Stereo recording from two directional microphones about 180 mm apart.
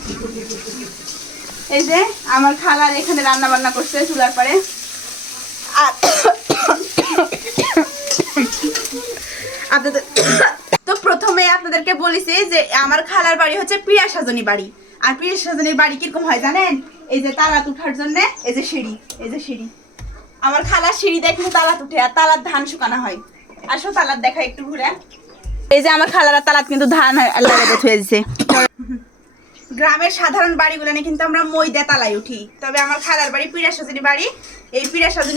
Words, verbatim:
এই যে আমার খালার এখানে রান্না বান্না করছে চুলার পারে। আর আপনাদের তো প্রথমে আপনাদেরকে বলেছি যে আমার খালার বাড়ি হচ্ছে পিয়া সাজনী বাড়ি। আর পিয়া সাজনীর বাড়ি কিরকম হয় জানেন? এই যে তালাত উঠার জন্য এই যে সিঁড়ি, এই যে সিঁড়ি, আমার খালার সিঁড়ি দেখে তালাত উঠে আর তালাত ধান শুকানো হয়। আসো তালাত দেখা একটু ঘুরে। এই যে আমার খালারা তালাত কিন্তু ধান লাগাতে থুয়ে দিছে। গ্রামের সাধারণ বাড়িগুলো কিন্তু আমরা মই দিয়ে তালায় উঠি, তবে আমার খালার বাড়ি পিয়া সাজনী বাড়ি। এই পিয়া সাজনী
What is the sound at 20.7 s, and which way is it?
A woman's voice, 20° left (ahead or behind).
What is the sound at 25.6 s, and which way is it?
A woman's voice, 5° left (ahead or behind).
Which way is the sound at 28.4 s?
15° left (ahead or behind).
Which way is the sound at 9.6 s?
5° left (ahead or behind).